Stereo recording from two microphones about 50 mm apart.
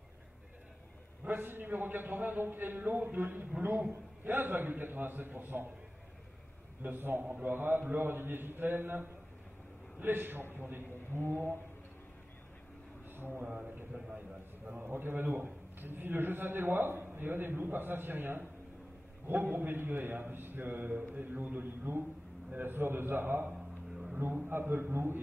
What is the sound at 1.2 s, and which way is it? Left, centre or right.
A man's voice, right.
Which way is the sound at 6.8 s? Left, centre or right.
Right.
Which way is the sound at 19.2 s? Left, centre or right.
Right.